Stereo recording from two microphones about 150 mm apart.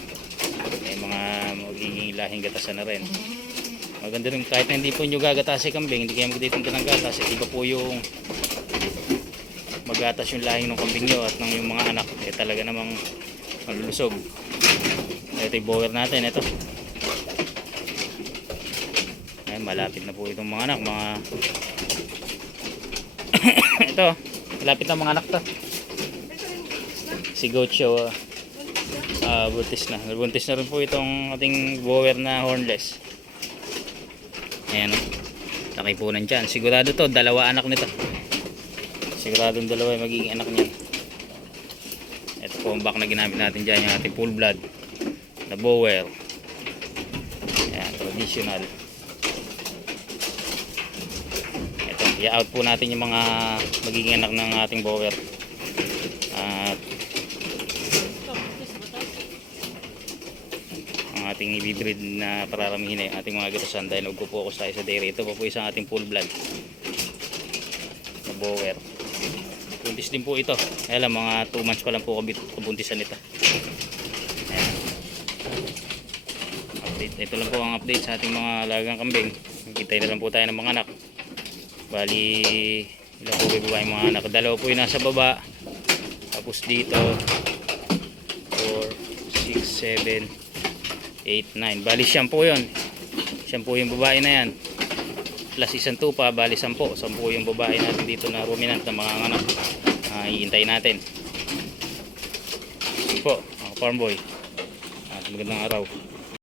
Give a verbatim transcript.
May mga magiging lahing gatasan na rin. Maganda rin kahit na hindi po nyo gagatasi kambing, hindi kayo magtitinda ng gatas, eh, iba po yung magatas yung lahing ng kambing nyo at ng yung mga anak, eh talaga namang malulusog. Ito yung bower natin, ito. Ay, malapit na po itong mga anak, mga ito, malapit na mga anak to. Si Gocho, uh, uh, buntis na. Buntis na rin po itong ating bower na hornless. Ayan, laki po nandyan. Sigurado to, dalawa anak nito. Siguradong dalawa yung magiging anak niyan. Ito po ang back na ginamit natin dyan, yung ating full blood na bower. Ayan, traditional. Ito, i-out po natin yung mga magiging anak ng ating bower. At ang ating ibibreed na pararamihin na yung ating mga gatasan dahil nagpo-focus tayo sa dairy. Ito po po isang ating full blood na bower. Buntis din po ito. Kaya lang mga two months pa lang po kabuntisan ito. Ayan. Update. Ito lang po ang update sa ating mga alagang kambing. Nakikita na lang po tayo ng mga anak. Bali ilang po baba yung mga anak. Dalawa po yung nasa baba. Tapos dito four, six, seven, eight, nine. Bali siyam po yun. Siyam po yung babae na yan. Plus isang tupa, bali sampo. Sampo yung babae natin dito na ruminant na mga anak. Uh, iintay natin. Sige po, mga farm boy. Uh, magandang araw.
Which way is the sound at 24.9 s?
25° left (ahead or behind).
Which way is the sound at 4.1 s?
5° right (ahead or behind).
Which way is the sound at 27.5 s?
20° left (ahead or behind).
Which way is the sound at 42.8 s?
5° right (ahead or behind).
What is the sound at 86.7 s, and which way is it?
Speech, 20° right (ahead or behind).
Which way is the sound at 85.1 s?
10° right (ahead or behind).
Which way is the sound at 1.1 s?
10° right (ahead or behind).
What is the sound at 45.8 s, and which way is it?
Speech, 5° left (ahead or behind).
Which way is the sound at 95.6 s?
10° right (ahead or behind).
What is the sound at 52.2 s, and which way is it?
Speech, 10° right (ahead or behind).